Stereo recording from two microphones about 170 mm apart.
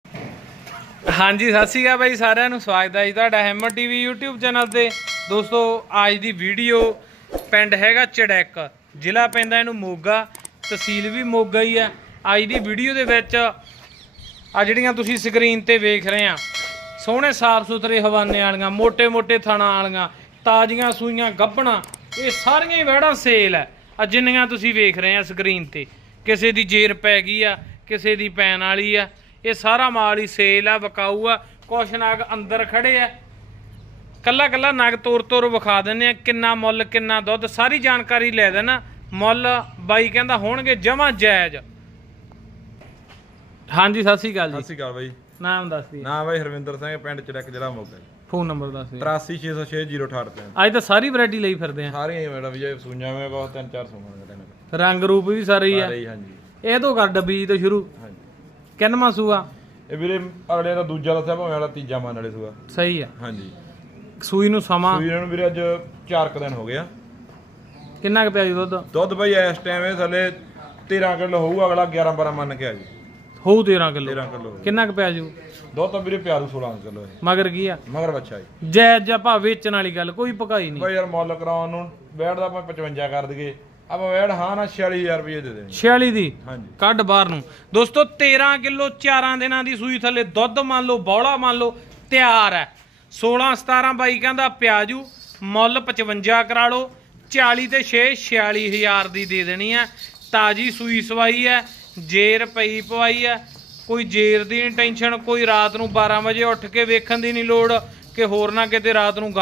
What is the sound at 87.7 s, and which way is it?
Speech, centre (ahead or behind).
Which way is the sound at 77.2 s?
15° right (ahead or behind).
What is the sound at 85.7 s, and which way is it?
Speech, 10° right (ahead or behind).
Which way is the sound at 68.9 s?
Centre (ahead or behind).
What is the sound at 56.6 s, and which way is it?
A man's voice, 15° right (ahead or behind).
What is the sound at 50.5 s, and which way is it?
Speech, 10° right (ahead or behind).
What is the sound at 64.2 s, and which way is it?
Speech, 15° right (ahead or behind).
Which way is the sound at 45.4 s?
20° right (ahead or behind).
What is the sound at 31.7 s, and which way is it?
A man's voice, 15° right (ahead or behind).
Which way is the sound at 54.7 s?
20° right (ahead or behind).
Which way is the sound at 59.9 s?
5° right (ahead or behind).